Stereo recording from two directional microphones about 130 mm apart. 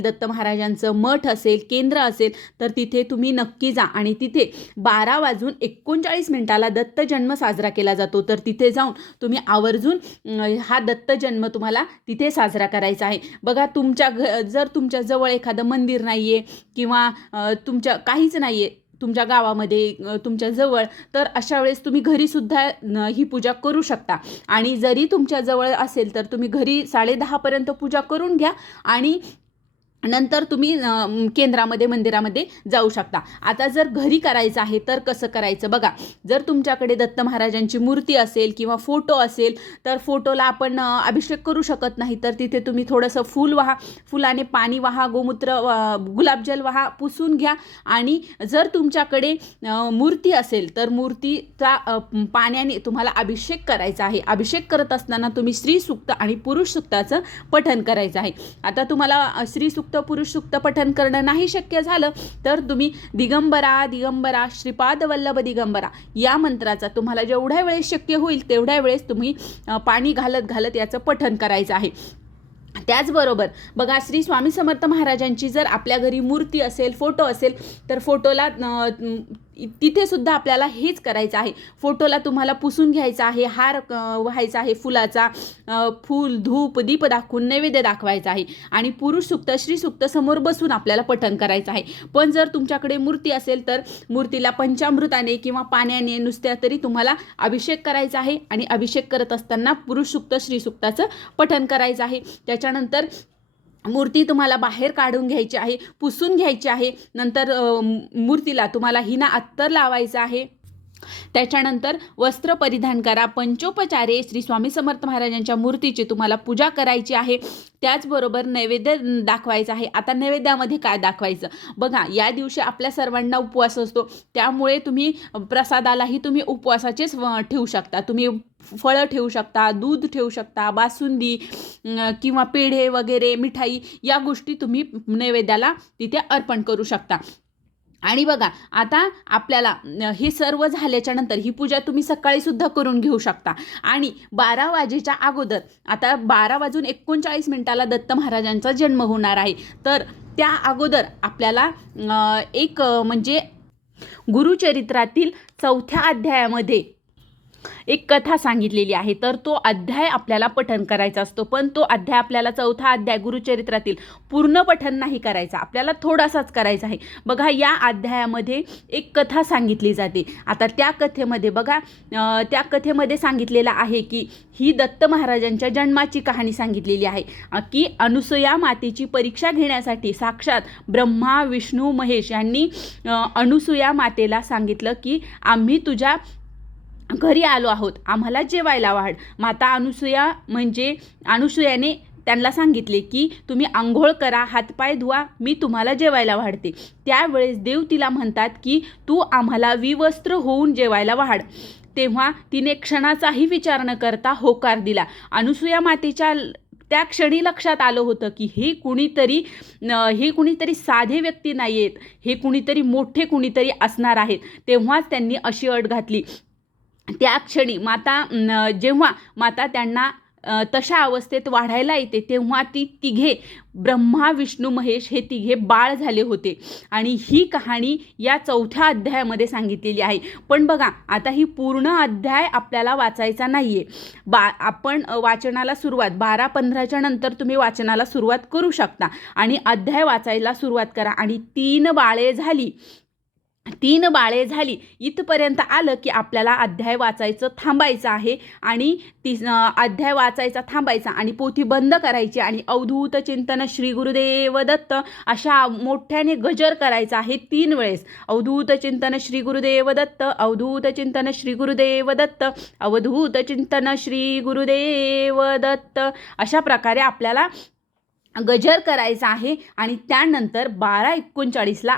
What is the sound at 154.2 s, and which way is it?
A woman's voice, 15° left (ahead or behind).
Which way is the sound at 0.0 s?
25° left (ahead or behind).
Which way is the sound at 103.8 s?
20° left (ahead or behind).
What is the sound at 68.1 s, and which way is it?
A woman's voice, 25° left (ahead or behind).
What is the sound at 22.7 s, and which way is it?
A woman's voice, 25° left (ahead or behind).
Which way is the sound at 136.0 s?
35° left (ahead or behind).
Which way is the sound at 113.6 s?
40° left (ahead or behind).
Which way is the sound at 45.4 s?
20° left (ahead or behind).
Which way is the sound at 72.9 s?
20° left (ahead or behind).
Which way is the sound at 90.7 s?
30° left (ahead or behind).